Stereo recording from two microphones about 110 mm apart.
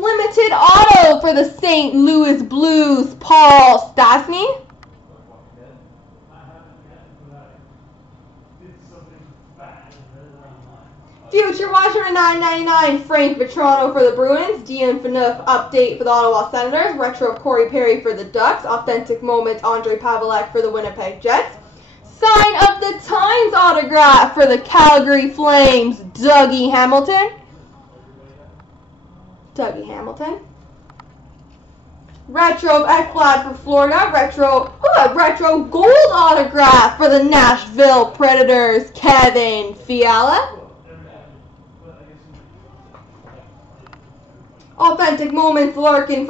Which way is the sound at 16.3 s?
30° left (ahead or behind).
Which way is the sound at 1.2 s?
30° left (ahead or behind).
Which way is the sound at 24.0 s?
25° left (ahead or behind).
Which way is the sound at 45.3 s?
25° left (ahead or behind).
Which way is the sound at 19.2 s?
35° left (ahead or behind).